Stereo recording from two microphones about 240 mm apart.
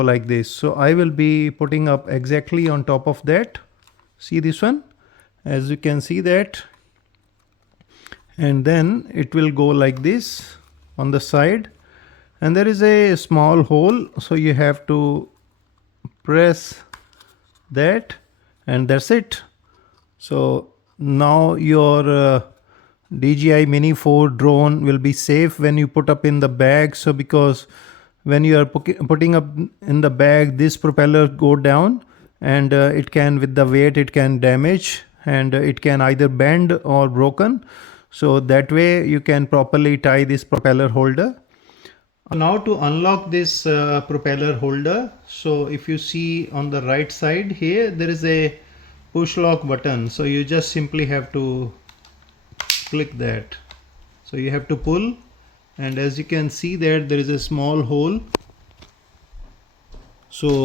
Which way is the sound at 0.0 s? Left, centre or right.
Left.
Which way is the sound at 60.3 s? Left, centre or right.
Left.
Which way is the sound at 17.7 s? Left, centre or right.
Left.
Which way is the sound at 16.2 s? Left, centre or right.
Left.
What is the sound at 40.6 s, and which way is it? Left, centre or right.
Speech, left.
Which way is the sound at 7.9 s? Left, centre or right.
Left.